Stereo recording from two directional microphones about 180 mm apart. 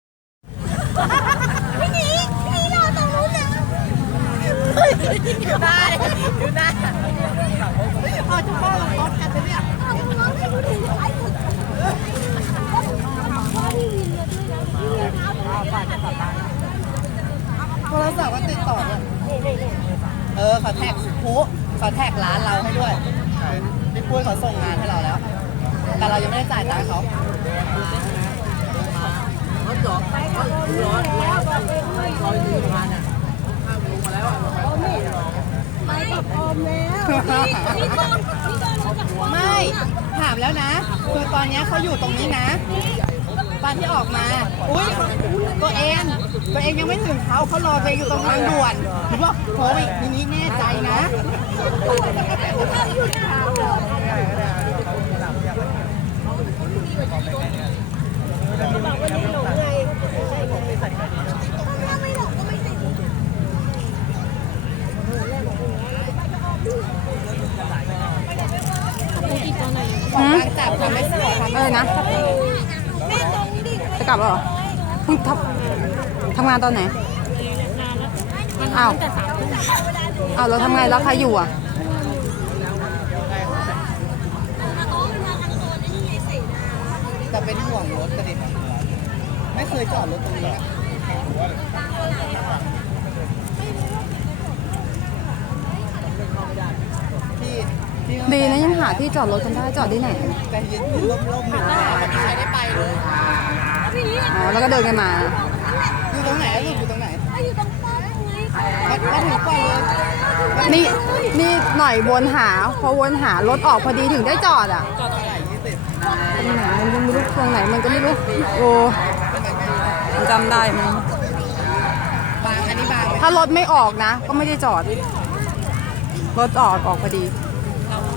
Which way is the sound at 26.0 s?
50° left (ahead or behind).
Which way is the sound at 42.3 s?
50° left (ahead or behind).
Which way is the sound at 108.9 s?
50° left (ahead or behind).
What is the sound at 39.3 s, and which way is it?
Speech, 50° left (ahead or behind).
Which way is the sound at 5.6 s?
55° left (ahead or behind).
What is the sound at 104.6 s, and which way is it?
Speech, 25° left (ahead or behind).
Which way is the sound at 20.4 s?
50° left (ahead or behind).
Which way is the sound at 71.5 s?
20° left (ahead or behind).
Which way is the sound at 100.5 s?
50° left (ahead or behind).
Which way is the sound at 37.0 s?
50° left (ahead or behind).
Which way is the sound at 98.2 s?
20° left (ahead or behind).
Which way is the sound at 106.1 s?
50° left (ahead or behind).